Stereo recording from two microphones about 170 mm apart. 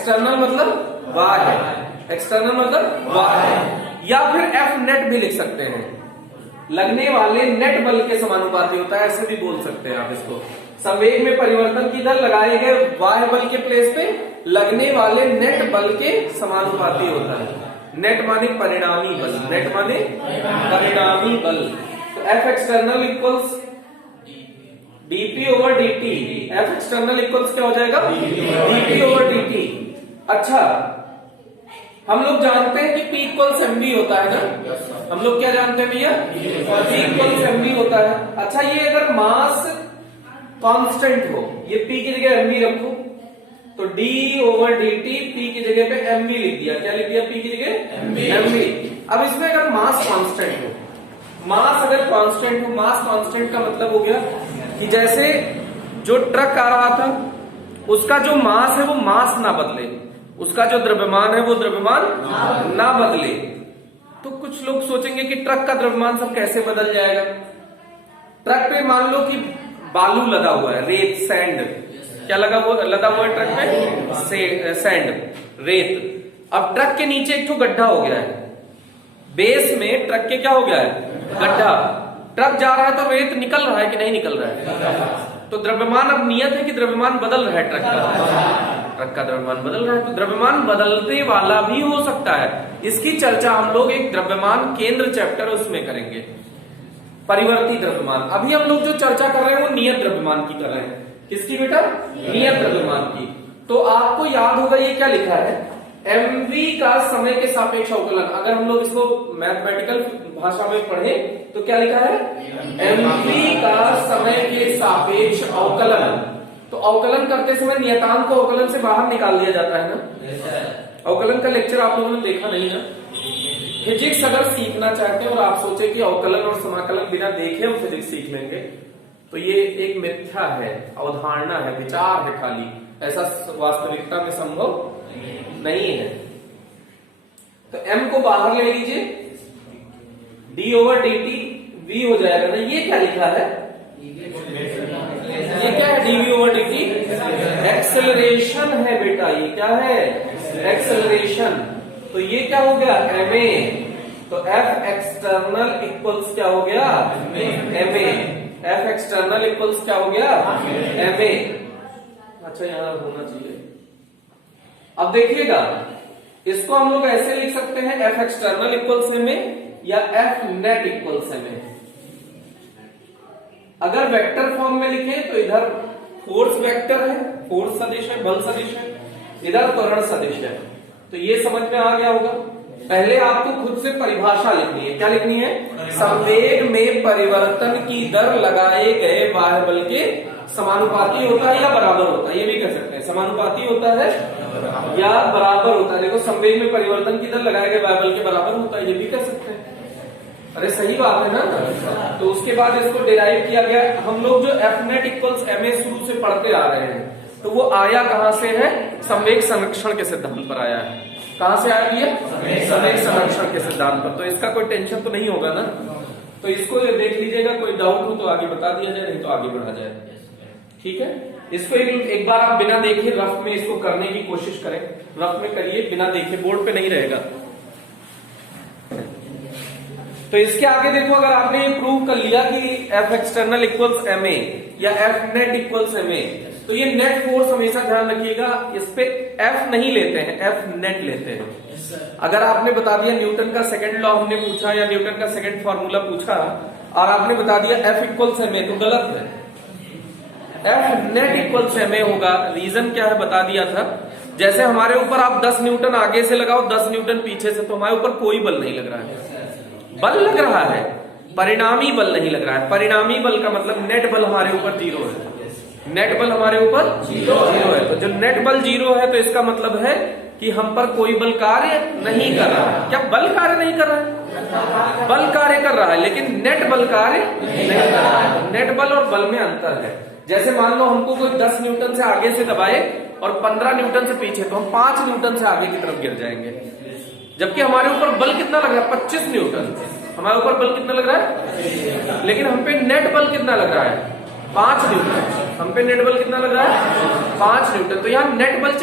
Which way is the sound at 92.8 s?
15° right (ahead or behind).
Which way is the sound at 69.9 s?
10° right (ahead or behind).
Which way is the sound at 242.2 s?
15° right (ahead or behind).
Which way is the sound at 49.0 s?
20° right (ahead or behind).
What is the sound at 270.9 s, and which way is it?
A man's voice, centre (ahead or behind).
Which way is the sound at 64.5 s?
10° right (ahead or behind).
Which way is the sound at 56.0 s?
5° left (ahead or behind).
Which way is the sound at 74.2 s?
Centre (ahead or behind).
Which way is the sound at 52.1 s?
30° right (ahead or behind).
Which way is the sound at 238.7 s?
5° right (ahead or behind).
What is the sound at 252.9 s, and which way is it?
Speech, centre (ahead or behind).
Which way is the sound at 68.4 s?
25° right (ahead or behind).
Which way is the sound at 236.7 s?
30° right (ahead or behind).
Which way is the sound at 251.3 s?
10° left (ahead or behind).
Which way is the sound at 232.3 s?
25° left (ahead or behind).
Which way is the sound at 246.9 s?
20° left (ahead or behind).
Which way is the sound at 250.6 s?
25° left (ahead or behind).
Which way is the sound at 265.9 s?
Centre (ahead or behind).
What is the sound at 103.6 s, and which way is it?
A man's voice, 30° right (ahead or behind).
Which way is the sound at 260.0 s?
Centre (ahead or behind).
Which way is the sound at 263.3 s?
10° left (ahead or behind).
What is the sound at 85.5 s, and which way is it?
Speech, centre (ahead or behind).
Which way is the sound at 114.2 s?
30° right (ahead or behind).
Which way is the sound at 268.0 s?
10° left (ahead or behind).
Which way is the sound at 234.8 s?
15° right (ahead or behind).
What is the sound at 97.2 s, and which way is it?
A man's voice, 10° right (ahead or behind).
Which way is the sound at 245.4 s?
Centre (ahead or behind).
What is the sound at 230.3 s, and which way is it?
A woman's voice, 55° left (ahead or behind).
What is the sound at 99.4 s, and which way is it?
Speech, 40° right (ahead or behind).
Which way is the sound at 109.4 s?
25° right (ahead or behind).